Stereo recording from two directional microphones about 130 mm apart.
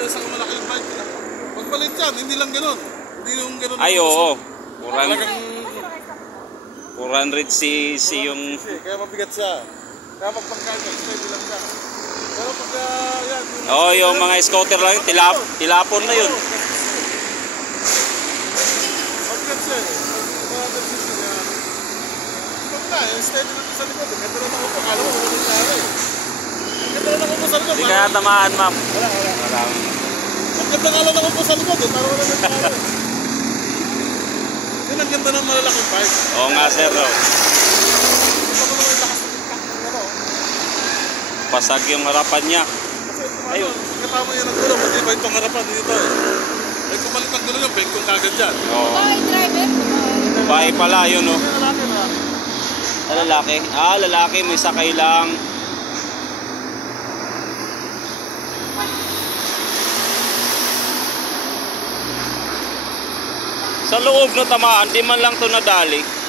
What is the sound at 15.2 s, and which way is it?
Speech, 55° left (ahead or behind).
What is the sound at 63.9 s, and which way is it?
Speech, 55° left (ahead or behind).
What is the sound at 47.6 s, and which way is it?
Speech, 50° left (ahead or behind).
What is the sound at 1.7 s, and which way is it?
Speech, 45° left (ahead or behind).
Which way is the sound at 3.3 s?
65° left (ahead or behind).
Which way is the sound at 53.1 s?
55° left (ahead or behind).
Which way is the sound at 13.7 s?
60° left (ahead or behind).